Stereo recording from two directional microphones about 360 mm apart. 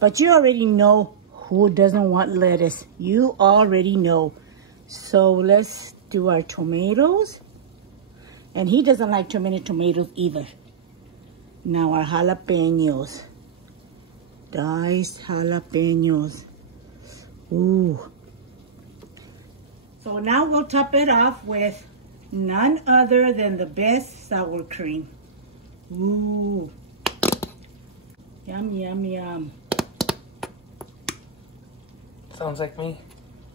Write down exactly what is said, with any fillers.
But you already know who doesn't want lettuce. You already know. So let's do our tomatoes. And he doesn't like too many tomatoes either. Now our jalapenos. Diced jalapenos. Ooh. So now we'll top it off with none other than the best sour cream. Ooh. Yum, yum, yum. Sounds like me.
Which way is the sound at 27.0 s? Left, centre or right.
Centre.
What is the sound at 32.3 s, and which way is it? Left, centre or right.
Speech, centre.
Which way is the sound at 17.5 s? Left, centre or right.
Right.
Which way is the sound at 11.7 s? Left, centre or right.
Centre.